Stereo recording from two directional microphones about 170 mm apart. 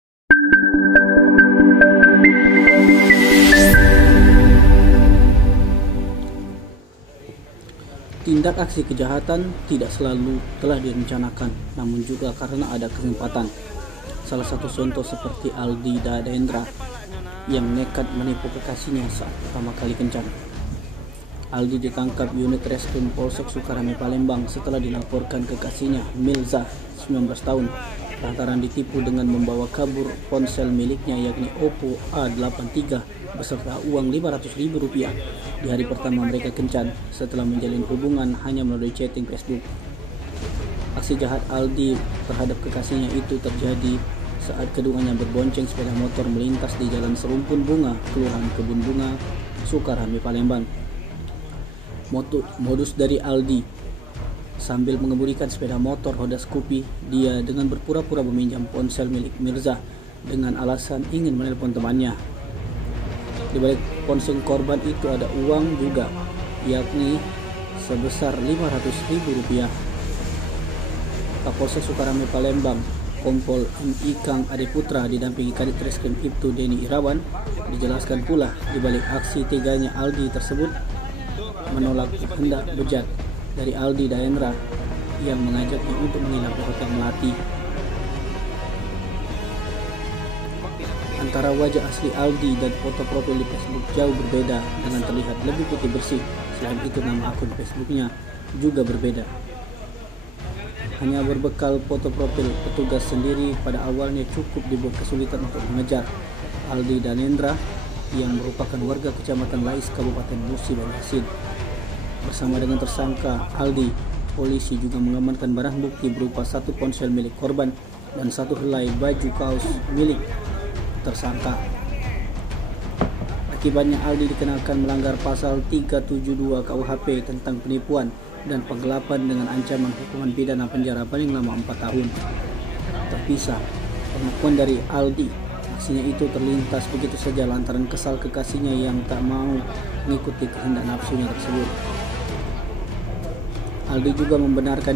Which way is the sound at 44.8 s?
30° right (ahead or behind).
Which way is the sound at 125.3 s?
25° right (ahead or behind).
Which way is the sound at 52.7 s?
30° right (ahead or behind).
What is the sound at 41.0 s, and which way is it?
Speech, 30° right (ahead or behind).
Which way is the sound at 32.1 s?
30° right (ahead or behind).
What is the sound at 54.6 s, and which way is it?
Speech, 30° right (ahead or behind).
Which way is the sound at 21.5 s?
30° right (ahead or behind).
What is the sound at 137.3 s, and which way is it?
Speech, 25° right (ahead or behind).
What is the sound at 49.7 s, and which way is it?
Speech, 30° right (ahead or behind).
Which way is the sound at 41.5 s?
30° right (ahead or behind).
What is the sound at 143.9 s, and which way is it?
Speech, 25° right (ahead or behind).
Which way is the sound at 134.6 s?
25° right (ahead or behind).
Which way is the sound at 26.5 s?
30° right (ahead or behind).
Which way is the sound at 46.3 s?
30° right (ahead or behind).